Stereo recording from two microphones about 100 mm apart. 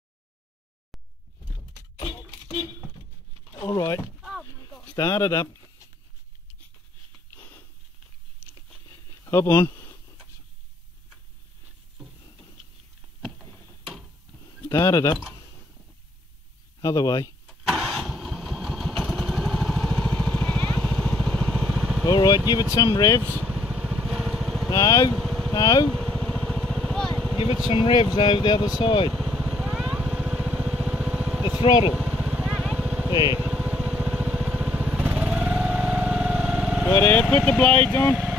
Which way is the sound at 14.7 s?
30° left (ahead or behind).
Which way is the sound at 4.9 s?
30° left (ahead or behind).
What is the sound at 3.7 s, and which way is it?
Rowboat, 30° left (ahead or behind).